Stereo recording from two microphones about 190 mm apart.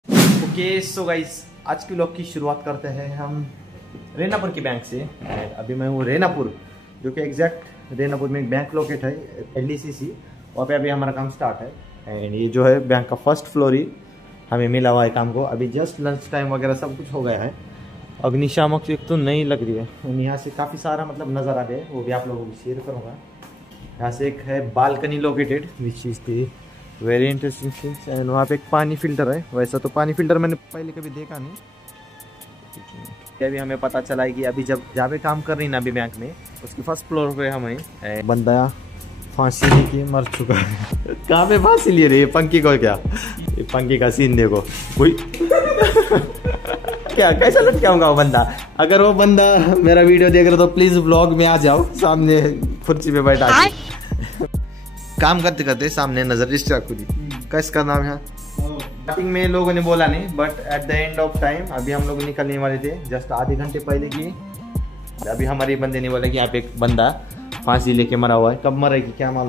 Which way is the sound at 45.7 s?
15° left (ahead or behind).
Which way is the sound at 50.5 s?
30° left (ahead or behind).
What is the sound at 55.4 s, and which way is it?
Speech, 25° right (ahead or behind).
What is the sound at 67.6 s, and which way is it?
A woman's voice, 15° left (ahead or behind).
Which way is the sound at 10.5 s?
5° right (ahead or behind).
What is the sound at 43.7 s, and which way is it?
Speech, 30° left (ahead or behind).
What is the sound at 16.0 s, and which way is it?
A man's voice, 5° right (ahead or behind).